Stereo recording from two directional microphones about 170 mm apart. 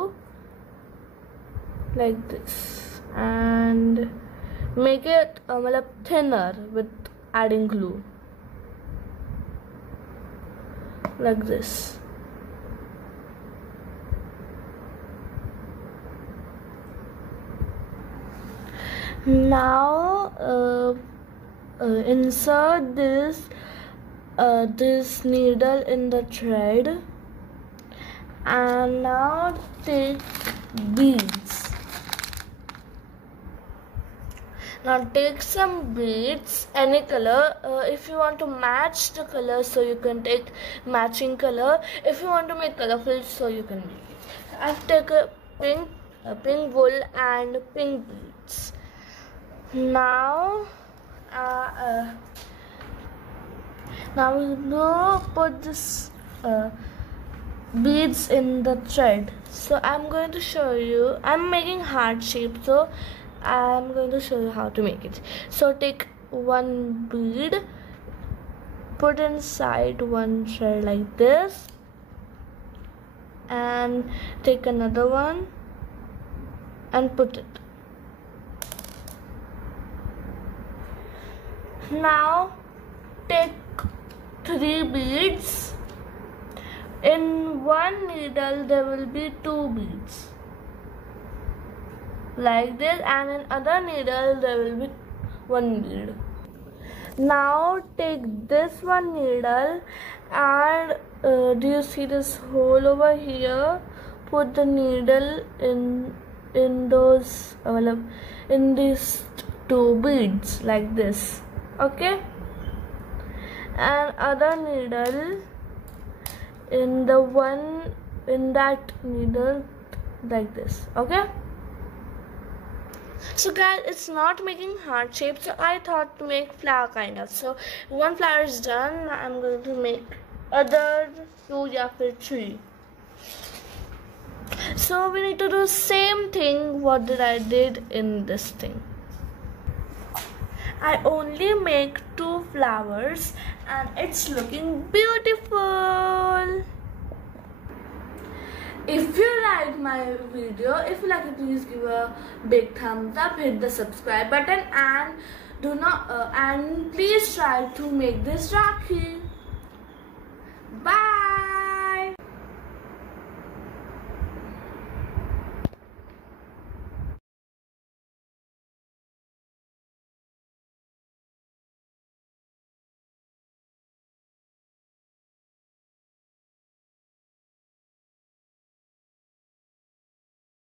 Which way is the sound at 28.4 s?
15° right (ahead or behind).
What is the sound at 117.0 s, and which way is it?
Speech, centre (ahead or behind).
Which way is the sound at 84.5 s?
5° left (ahead or behind).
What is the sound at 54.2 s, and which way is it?
A woman's voice, 20° right (ahead or behind).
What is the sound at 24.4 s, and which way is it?
A woman's voice, 20° right (ahead or behind).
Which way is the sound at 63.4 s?
15° right (ahead or behind).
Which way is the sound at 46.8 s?
15° right (ahead or behind).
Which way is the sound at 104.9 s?
5° left (ahead or behind).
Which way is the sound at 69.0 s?
15° right (ahead or behind).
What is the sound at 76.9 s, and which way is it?
A woman's voice, 15° right (ahead or behind).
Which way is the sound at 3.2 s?
25° right (ahead or behind).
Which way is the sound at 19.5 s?
15° right (ahead or behind).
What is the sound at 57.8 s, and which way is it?
A woman's voice, 5° right (ahead or behind).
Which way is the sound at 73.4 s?
5° right (ahead or behind).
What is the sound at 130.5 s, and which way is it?
Speech, 5° left (ahead or behind).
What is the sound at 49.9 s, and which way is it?
A woman's voice, 15° right (ahead or behind).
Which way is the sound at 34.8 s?
5° right (ahead or behind).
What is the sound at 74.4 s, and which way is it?
A woman's voice, 15° right (ahead or behind).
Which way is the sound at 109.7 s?
5° left (ahead or behind).